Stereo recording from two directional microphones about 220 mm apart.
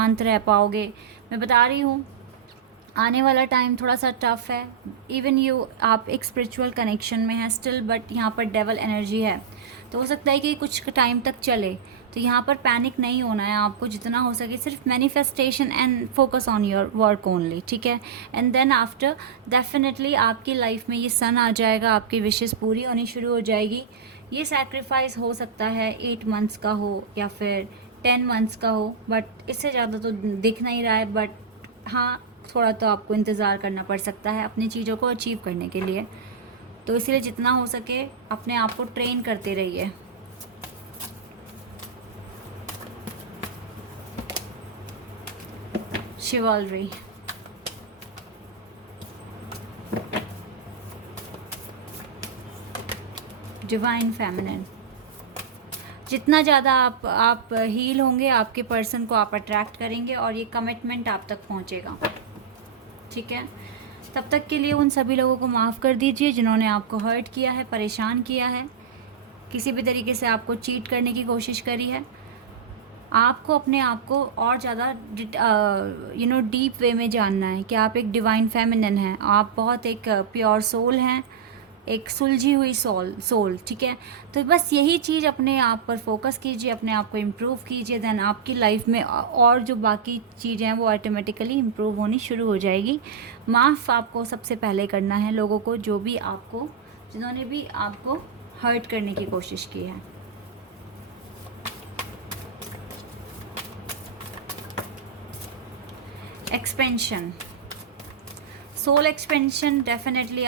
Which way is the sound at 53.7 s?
50° right (ahead or behind).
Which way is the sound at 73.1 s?
45° right (ahead or behind).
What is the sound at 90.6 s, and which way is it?
A woman's voice, 45° right (ahead or behind).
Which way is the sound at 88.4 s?
45° right (ahead or behind).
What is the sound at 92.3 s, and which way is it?
Speech, 70° right (ahead or behind).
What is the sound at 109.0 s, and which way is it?
A woman's voice, 50° right (ahead or behind).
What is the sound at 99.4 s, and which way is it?
A woman's voice, 50° right (ahead or behind).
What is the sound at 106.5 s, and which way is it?
A woman's voice, 50° right (ahead or behind).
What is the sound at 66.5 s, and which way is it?
Speech, 50° right (ahead or behind).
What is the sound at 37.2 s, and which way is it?
A woman's voice, 50° right (ahead or behind).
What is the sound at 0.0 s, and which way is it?
A woman's voice, 45° right (ahead or behind).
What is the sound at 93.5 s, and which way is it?
A woman's voice, 50° right (ahead or behind).